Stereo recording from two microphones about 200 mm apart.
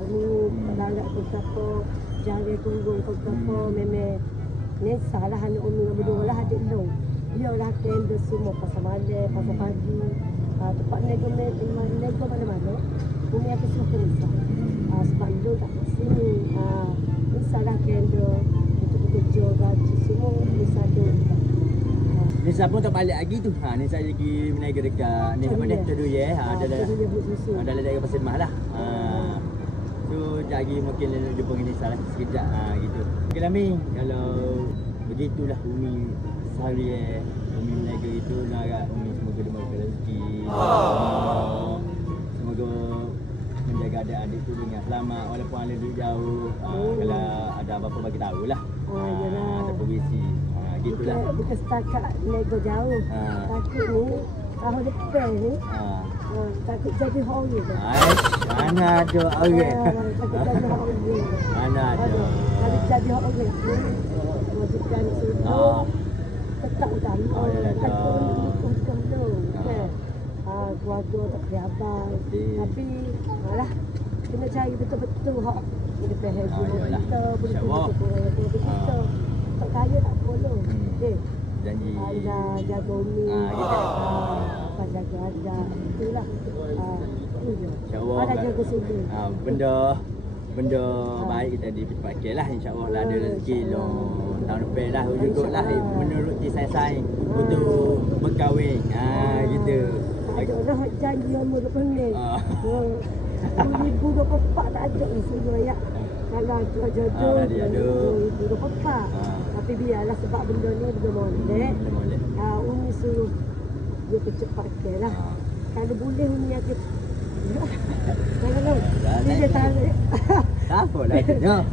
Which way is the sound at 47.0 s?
60° right (ahead or behind).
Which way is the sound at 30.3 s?
55° right (ahead or behind).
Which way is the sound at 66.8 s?
35° right (ahead or behind).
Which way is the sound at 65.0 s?
25° right (ahead or behind).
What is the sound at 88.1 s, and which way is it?
Speech, 40° right (ahead or behind).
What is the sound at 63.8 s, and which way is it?
Speech, 55° right (ahead or behind).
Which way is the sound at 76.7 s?
60° right (ahead or behind).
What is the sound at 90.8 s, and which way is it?
Speech, 25° right (ahead or behind).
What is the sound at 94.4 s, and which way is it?
Speech, 60° right (ahead or behind).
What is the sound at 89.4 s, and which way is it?
Speech, 55° right (ahead or behind).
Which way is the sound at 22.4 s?
60° right (ahead or behind).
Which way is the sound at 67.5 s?
55° right (ahead or behind).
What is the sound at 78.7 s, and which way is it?
Speech, 35° right (ahead or behind).